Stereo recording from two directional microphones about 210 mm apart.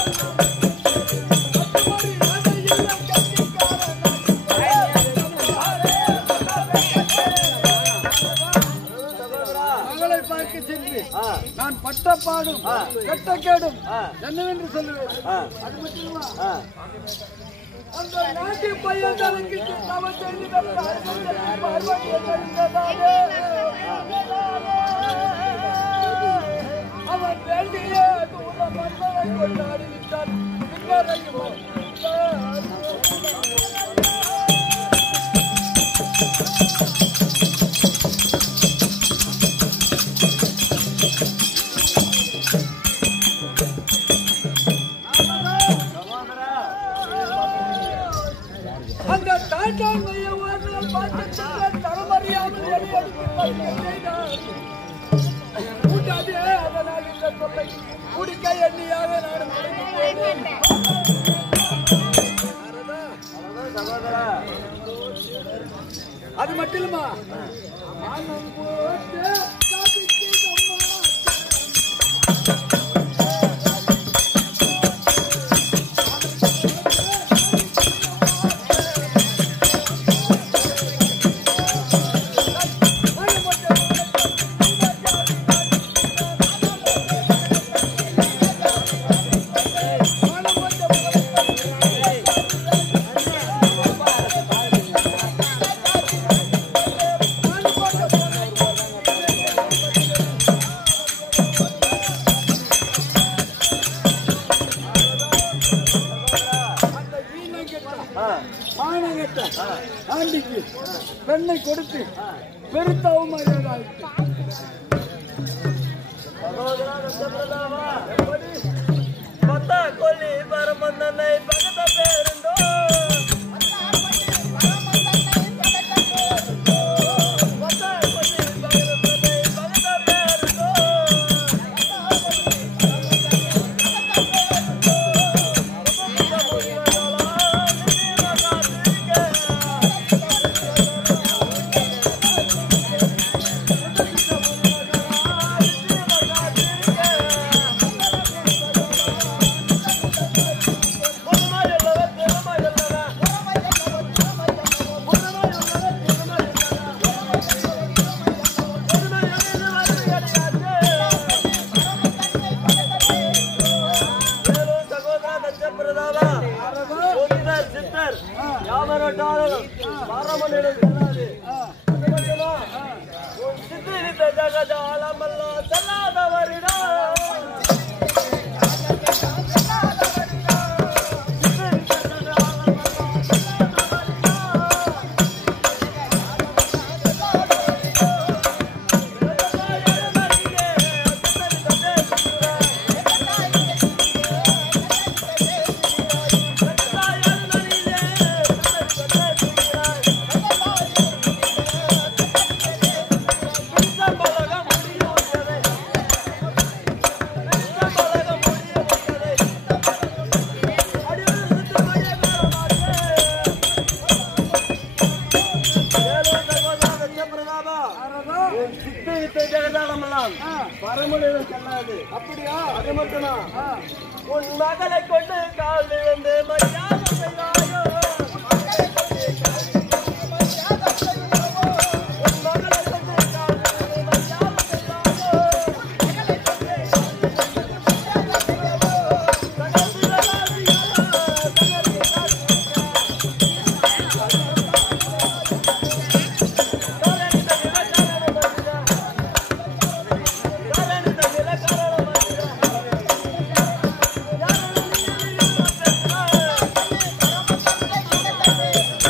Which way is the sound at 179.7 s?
15° left (ahead or behind).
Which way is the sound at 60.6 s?
10° right (ahead or behind).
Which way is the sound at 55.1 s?
5° left (ahead or behind).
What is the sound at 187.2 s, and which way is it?
Music, 15° left (ahead or behind).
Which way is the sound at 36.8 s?
5° left (ahead or behind).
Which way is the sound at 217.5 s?
15° right (ahead or behind).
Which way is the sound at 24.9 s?
Centre (ahead or behind).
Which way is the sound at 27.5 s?
5° left (ahead or behind).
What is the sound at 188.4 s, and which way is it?
Music, centre (ahead or behind).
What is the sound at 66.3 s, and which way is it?
A man's voice, centre (ahead or behind).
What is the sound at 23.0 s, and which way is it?
Speech, 5° right (ahead or behind).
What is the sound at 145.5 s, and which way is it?
Music, 5° left (ahead or behind).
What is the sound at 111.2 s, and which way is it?
Speech, 15° right (ahead or behind).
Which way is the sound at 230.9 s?
Centre (ahead or behind).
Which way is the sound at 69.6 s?
5° left (ahead or behind).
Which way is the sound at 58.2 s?
Centre (ahead or behind).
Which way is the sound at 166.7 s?
15° left (ahead or behind).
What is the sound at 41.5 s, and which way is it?
Music, centre (ahead or behind).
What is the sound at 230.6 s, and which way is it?
Music, 15° left (ahead or behind).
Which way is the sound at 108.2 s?
10° right (ahead or behind).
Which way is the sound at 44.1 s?
5° right (ahead or behind).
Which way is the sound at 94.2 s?
Centre (ahead or behind).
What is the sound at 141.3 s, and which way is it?
Music, 5° left (ahead or behind).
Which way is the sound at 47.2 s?
10° right (ahead or behind).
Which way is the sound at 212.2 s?
Centre (ahead or behind).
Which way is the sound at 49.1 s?
5° left (ahead or behind).